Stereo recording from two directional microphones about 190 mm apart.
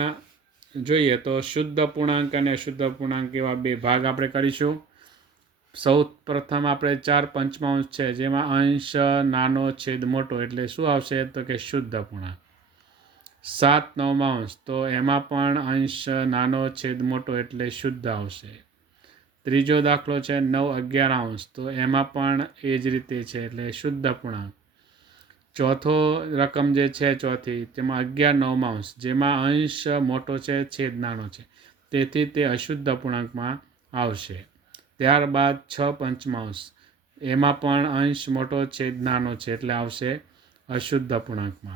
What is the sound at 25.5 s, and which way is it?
Speech, 25° right (ahead or behind).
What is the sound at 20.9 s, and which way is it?
Speech, 30° right (ahead or behind).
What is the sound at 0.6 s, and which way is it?
Speech, 25° right (ahead or behind).